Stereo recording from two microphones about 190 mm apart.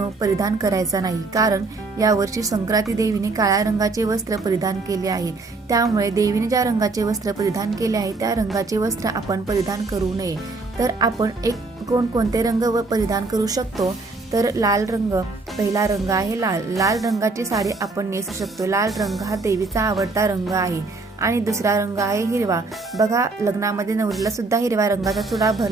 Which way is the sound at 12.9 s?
20° right (ahead or behind).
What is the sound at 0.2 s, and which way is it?
A woman's voice, 20° right (ahead or behind).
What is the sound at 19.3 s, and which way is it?
A woman's voice, 15° right (ahead or behind).